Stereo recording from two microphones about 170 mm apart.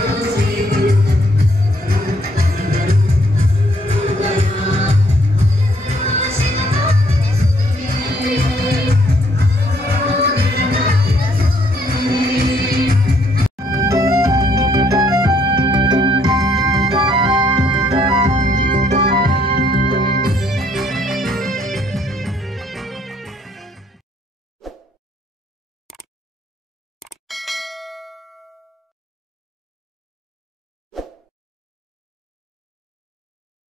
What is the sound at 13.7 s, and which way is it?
Music, 20° right (ahead or behind).